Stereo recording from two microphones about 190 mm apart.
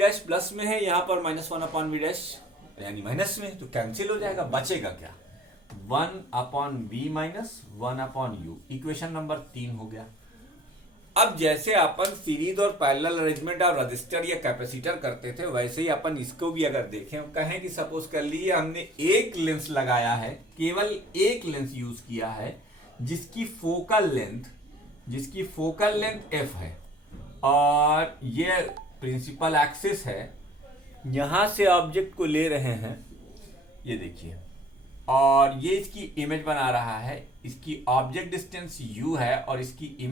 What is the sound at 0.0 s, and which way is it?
Speech, 30° right (ahead or behind).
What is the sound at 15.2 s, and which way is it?
Speech, 25° right (ahead or behind).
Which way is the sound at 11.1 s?
35° right (ahead or behind).